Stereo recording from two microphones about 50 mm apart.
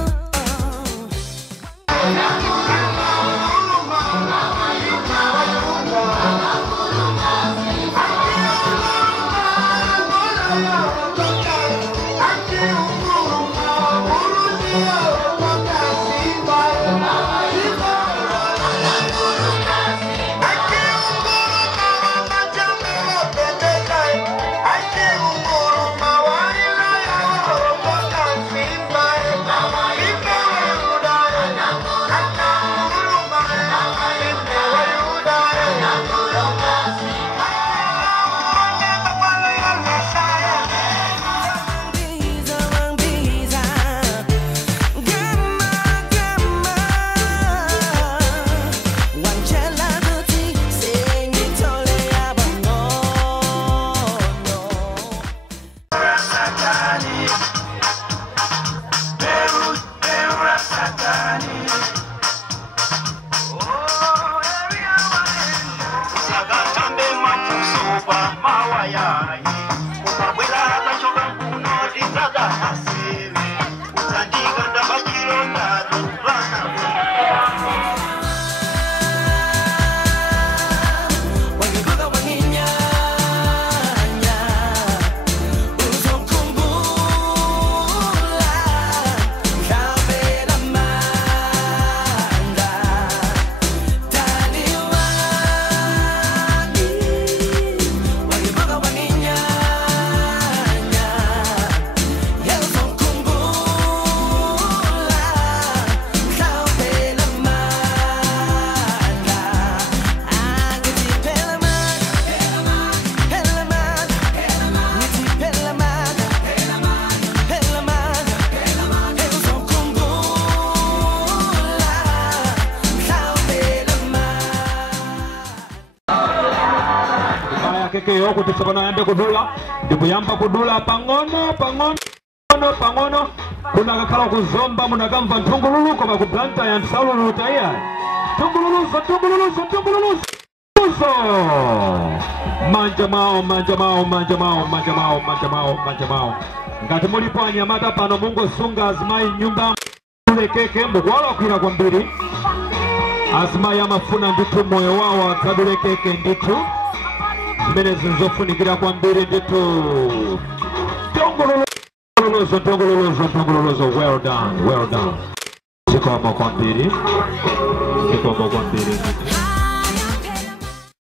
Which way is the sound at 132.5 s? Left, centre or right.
Left.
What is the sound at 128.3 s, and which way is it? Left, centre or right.
A man's voice, left.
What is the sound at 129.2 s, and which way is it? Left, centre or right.
A man's voice, left.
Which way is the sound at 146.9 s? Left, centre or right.
Left.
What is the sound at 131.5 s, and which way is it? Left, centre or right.
Speech, left.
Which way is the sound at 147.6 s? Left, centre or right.
Left.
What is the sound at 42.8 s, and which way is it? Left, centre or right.
Music, centre.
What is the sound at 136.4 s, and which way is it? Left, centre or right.
A man's voice, left.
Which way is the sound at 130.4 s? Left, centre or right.
Left.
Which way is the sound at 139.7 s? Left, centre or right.
Left.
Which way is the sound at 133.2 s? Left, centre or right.
Left.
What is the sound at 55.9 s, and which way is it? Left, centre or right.
Music, right.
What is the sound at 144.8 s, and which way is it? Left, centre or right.
Speech, left.